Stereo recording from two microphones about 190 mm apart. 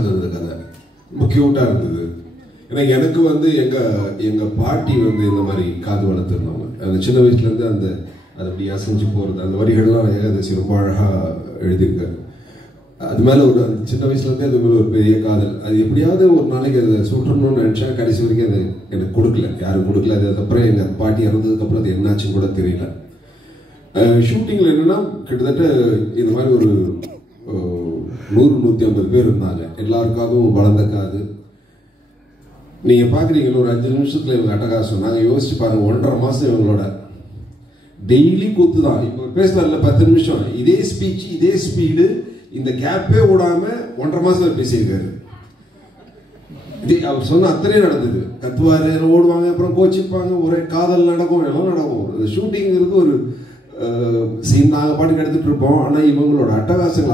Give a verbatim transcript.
கதை ரொம்ப கியூட்டா இருந்தது. ஏன்னா எனக்கு வந்து எங்க எங்க பாட்டி வந்து இந்த மாதிரி காது வளர்த்துருந்தவங்க. அந்த சின்ன வயசுல இருந்து அந்த அது அப்படி அசைஞ்சு போறது அந்த வரிகள்லாம் ஏகாதசி ரொம்ப அழகா எழுதியிருக்காரு. அது மேல ஒரு அந்த சின்ன வயசுல இருந்தே அது மேல ஒரு பெரிய காதல். அது எப்படியாவது ஒரு நாளைக்கு அதை சுற்றணும்னு நினைச்சா கடைசி வரைக்கும் அது எனக்கு கொடுக்கல, யாரும் கொடுக்கல. அதுக்கப்புறம் எங்க பாட்டி இறந்ததுக்கு அப்புறம் அது என்னாச்சுன்னு கூட தெரியல. ஷூட்டிங்ல என்னன்னா கிட்டத்தட்ட இந்த மாதிரி ஒரு நூறு நூத்தி ஐம்பது பேர் இருந்தாங்க. எல்லாருக்காகவும் வளர்ந்த காது. நீங்க பாக்குறீங்க ஒரு அஞ்சு நிமிஷத்துல இவங்க அட்டகாசம். நாங்க யோசிச்சு பாருங்க, ஒன்றரை மாசம் இவங்களோட டெய்லி கூத்து தான். இப்போ பேசுறாருல பத்து நிமிஷம் இதே ஸ்பீச் இதே ஸ்பீடு இந்த கேப்பே விடாம ஒன்றரை மாசம் பேசியிருக்காரு. இதே அவர் சொன்ன அத்தனையும் நடந்தது. கத்துவாரு, ஓடுவாங்க, அப்புறம் கோச்சிப்பாங்க, ஒரே காதல் நடக்கும், எல்லாம் நடக்கும். ஷூட்டிங்கிறது ஒரு சீன் நாங்கள் பாட்டுக்கு எடுத்துட்டு இருப்போம். ஆனால் இவங்களோட அட்டகாசங்கள்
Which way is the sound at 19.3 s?
25° left (ahead or behind).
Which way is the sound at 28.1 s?
Centre (ahead or behind).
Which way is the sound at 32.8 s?
25° left (ahead or behind).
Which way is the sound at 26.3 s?
50° right (ahead or behind).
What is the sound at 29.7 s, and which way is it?
A man's voice, 25° left (ahead or behind).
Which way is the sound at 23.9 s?
25° left (ahead or behind).